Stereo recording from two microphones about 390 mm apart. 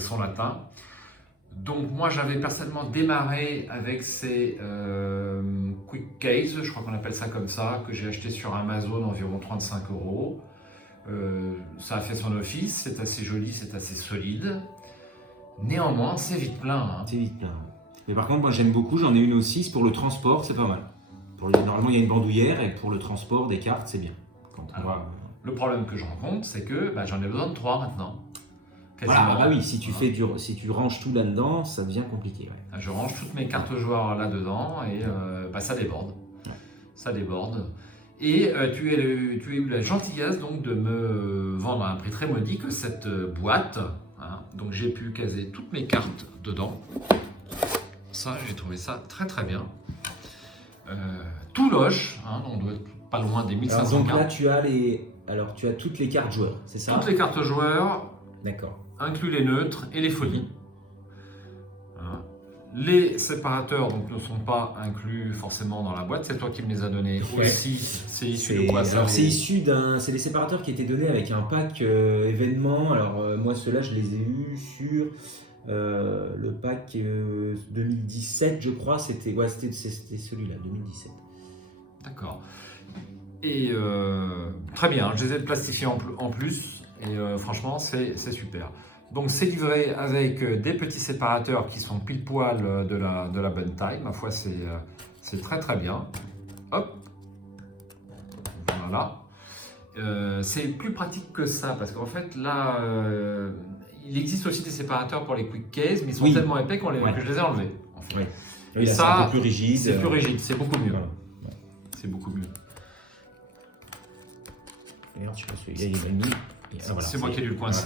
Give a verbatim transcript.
son latin. Donc moi j'avais personnellement démarré avec ces euh, quick case, je crois qu'on appelle ça comme ça, que j'ai acheté sur Amazon environ trente-cinq euros. Euh, ça a fait son office, c'est assez joli, c'est assez solide. Néanmoins, c'est vite plein. Hein. C'est vite plein. Mais par contre, moi j'aime beaucoup, j'en ai une aussi, pour le transport, c'est pas mal. Pour les, normalement, il y a une bandoulière et pour le transport des cartes, c'est bien. Quand on Alors, va... Le problème que je rencontre, c'est que bah, j'en ai besoin de trois maintenant. Voilà, bah oui, si tu, fais du, si tu ranges tout là-dedans, ça devient compliqué. Ouais. Je range toutes mes cartes joueurs là-dedans et euh, bah, ça déborde. Ouais. Ça déborde. Et euh, tu, es le, tu as eu la gentillesse donc, de me vendre à un prix très modique cette boîte. Hein. Donc j'ai pu caser toutes mes cartes dedans. Ça, j'ai trouvé ça très très bien. Euh, tout loge, hein, on doit être pas loin des mille cinq cents cartes. Donc là, tu as, les... Alors, tu as toutes les cartes joueurs, c'est ça? Toutes les cartes joueurs. D'accord. Inclus les neutres et les folies. Les séparateurs donc, ne sont pas inclus forcément dans la boîte, c'est toi qui me les as donnés ouais. aussi. C'est issu de quoi ça? Alors c'est issu d'un, c'est des séparateurs qui étaient donnés avec un pack euh, événement. Alors euh, moi ceux-là je les ai eus sur euh, le pack euh, deux mille dix-sept je crois, c'était ouais, c'était celui-là, deux mille dix-sept. D'accord. Et euh, très bien, je les ai plastifiés en, en plus et euh, franchement c'est super. Donc c'est livré avec des petits séparateurs qui sont pile poil de la, de la bonne taille. Ma foi, c'est très très bien. Hop, voilà. Euh, c'est plus pratique que ça parce qu'en fait là, euh, il existe aussi des séparateurs pour les quick case, mais ils sont oui. tellement épais qu'on les, ouais. que je les ai enlevés. En fait. oui. Et là, ça, c'est un peu plus rigide. C'est plus rigide, c'est beaucoup mieux. Voilà. C'est beaucoup mieux. Regarde, je pense qu'il y a les amis. C'est voilà, moi qui ai dû le coincer.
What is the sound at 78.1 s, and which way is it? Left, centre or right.
Speech, centre.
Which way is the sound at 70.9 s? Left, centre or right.
Centre.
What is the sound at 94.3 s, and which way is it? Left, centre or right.
Speech, centre.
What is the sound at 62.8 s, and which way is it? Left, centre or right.
Speech, centre.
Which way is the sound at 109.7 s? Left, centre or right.
Centre.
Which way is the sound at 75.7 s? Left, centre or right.
Centre.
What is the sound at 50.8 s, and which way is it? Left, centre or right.
Speech, centre.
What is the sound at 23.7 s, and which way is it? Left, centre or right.
Speech, centre.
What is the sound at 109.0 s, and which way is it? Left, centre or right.
Music, centre.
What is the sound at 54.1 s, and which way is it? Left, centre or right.
Speech, centre.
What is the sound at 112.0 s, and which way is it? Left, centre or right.
Music, centre.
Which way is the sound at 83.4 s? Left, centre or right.
Centre.